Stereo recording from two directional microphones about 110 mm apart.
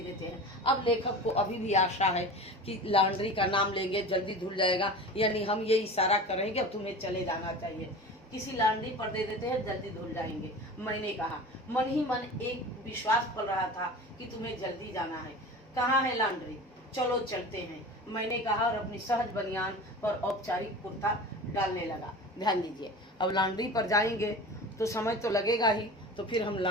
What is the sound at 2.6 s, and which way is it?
A woman's voice, 60° left (ahead or behind).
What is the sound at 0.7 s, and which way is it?
A woman's voice, 50° left (ahead or behind).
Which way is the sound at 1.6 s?
90° left.